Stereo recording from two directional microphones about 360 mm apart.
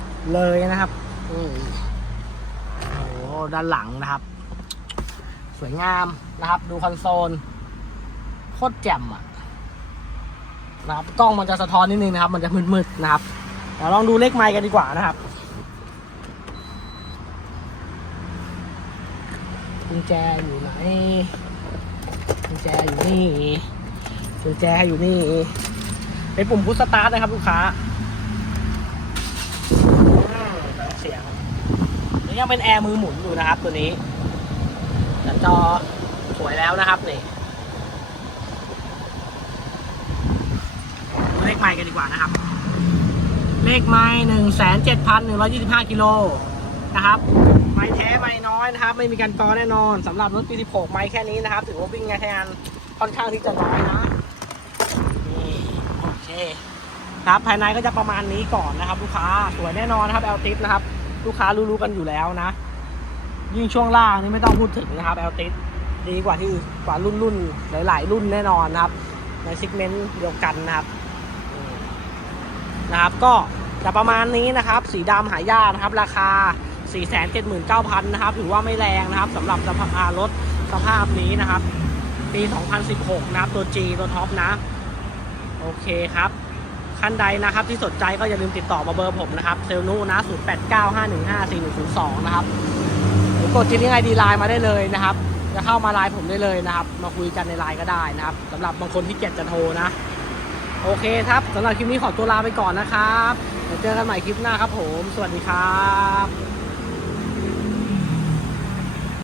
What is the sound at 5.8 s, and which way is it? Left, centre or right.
Speech, centre.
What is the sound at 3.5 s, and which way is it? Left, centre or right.
Speech, centre.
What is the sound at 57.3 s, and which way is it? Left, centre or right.
Speech, centre.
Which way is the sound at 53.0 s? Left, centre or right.
Centre.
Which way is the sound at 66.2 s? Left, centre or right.
Centre.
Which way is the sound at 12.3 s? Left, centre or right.
Centre.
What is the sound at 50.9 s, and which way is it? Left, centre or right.
Speech, centre.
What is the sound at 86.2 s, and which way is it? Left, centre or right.
Speech, centre.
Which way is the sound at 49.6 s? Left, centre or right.
Left.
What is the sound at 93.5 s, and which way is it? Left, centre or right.
Speech, centre.